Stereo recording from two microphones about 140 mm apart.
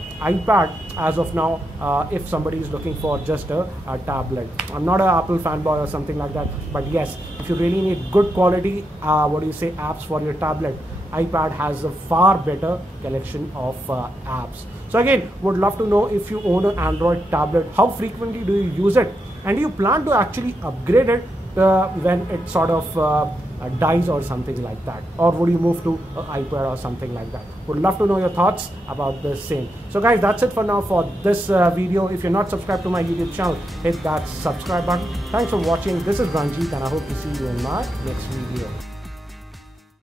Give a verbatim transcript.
iPad as of now, uh, if somebody is looking for just a, a tablet. I'm not an Apple fanboy or something like that, but yes, if you really need good quality, uh, what do you say, apps for your tablet, iPad has a far better collection of uh, apps. So again, would love to know if you own an Android tablet, how frequently do you use it, and do you plan to actually upgrade it uh, when it sort of uh, uh, dies or something like that, or would you move to an iPad or something like that? Would love to know your thoughts about the same. So guys, that's it for now for this uh, video. If you're not subscribed to my YouTube channel, hit that subscribe button. Thanks for watching. This is Ranjit, and I hope to see you in my next video.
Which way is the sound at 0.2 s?
15° right (ahead or behind).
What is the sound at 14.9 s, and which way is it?
Speech, 15° right (ahead or behind).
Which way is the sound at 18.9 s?
15° right (ahead or behind).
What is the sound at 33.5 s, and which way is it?
Speech, centre (ahead or behind).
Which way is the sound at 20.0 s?
15° right (ahead or behind).